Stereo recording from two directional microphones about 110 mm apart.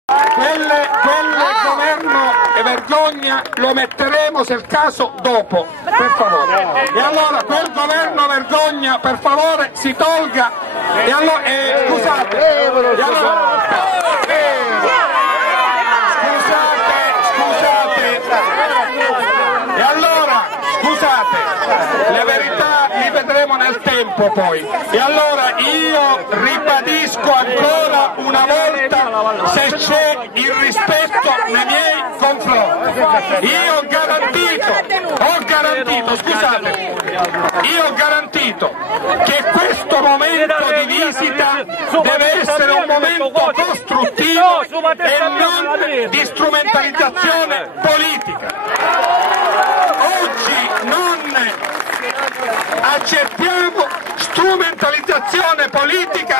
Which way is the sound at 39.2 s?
15° left (ahead or behind).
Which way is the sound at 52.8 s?
15° left (ahead or behind).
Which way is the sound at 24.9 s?
15° left (ahead or behind).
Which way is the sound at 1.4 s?
10° right (ahead or behind).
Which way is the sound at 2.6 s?
20° left (ahead or behind).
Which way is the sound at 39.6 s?
15° left (ahead or behind).